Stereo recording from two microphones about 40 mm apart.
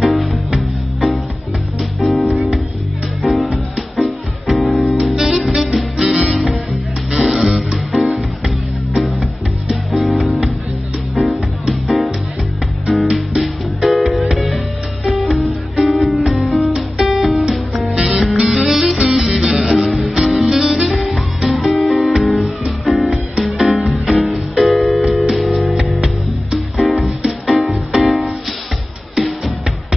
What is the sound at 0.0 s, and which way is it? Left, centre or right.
Music, centre.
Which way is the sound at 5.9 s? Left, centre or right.
Centre.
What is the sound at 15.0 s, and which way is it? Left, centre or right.
Music, centre.